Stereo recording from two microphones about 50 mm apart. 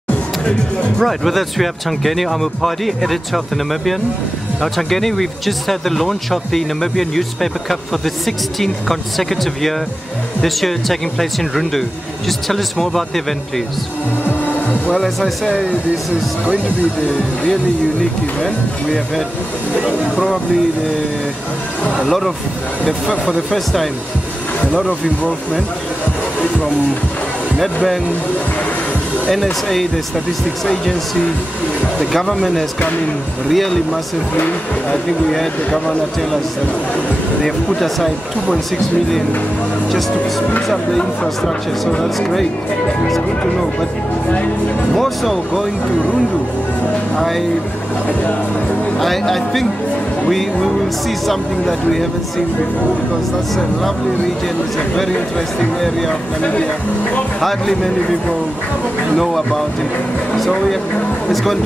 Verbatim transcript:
Right, with us we have Tangeni Amupadi, editor of the Namibian. Now Tangeni, we've just had the launch of the Namibian Newspaper Cup for the sixteenth consecutive year, this year taking place in Rundu. Just tell us more about the event, please. Well, as I say, this is going to be the really unique event. We have had probably the, a lot of, the, for the first time, a lot of involvement from Nedbank, N S A, the statistics agency. The government has come in really massively. I think we had the governor tell us that they have put aside two point six million just to spruce up the infrastructure, so that's great. It's good to know. But more so going to Rundu, I, I, I think we, we will see something that we haven't seen before, because that's a lovely region. It's a very interesting area of Namibia. Hardly many people know about it. So yeah, it's going to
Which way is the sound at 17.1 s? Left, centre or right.
Centre.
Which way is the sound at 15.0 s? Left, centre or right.
Centre.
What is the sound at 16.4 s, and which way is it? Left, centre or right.
Speech, left.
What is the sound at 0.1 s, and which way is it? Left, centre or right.
Music, left.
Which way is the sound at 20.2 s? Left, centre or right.
Centre.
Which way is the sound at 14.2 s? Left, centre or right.
Left.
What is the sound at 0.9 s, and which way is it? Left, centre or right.
Speech, centre.